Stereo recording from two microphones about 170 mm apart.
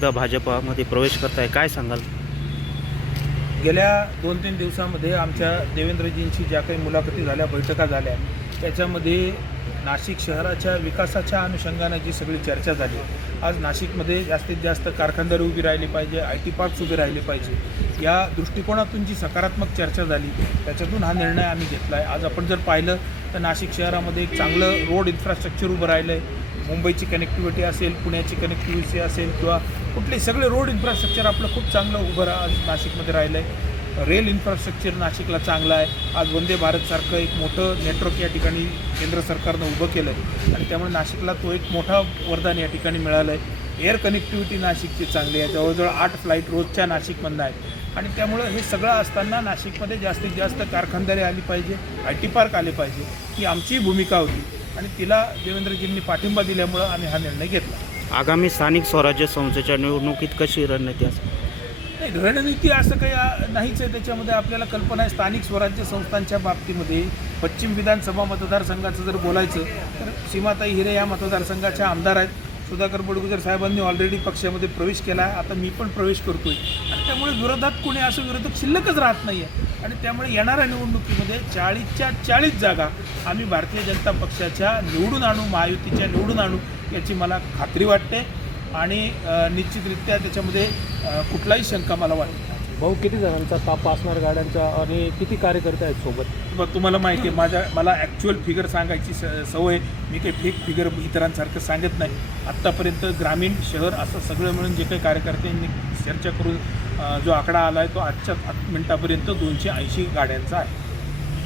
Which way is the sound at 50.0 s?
15° right (ahead or behind).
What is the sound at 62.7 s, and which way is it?
Speech, 15° right (ahead or behind).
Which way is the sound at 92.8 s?
45° left (ahead or behind).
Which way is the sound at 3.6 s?
15° right (ahead or behind).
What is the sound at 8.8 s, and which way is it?
Speech, 15° right (ahead or behind).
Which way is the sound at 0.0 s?
10° left (ahead or behind).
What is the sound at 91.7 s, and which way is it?
A man's voice, 15° right (ahead or behind).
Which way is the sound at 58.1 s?
20° left (ahead or behind).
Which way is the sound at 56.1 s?
15° right (ahead or behind).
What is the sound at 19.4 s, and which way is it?
Speech, 15° right (ahead or behind).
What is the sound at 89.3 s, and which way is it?
Vehicle, 15° right (ahead or behind).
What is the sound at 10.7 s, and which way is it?
Speech, 15° right (ahead or behind).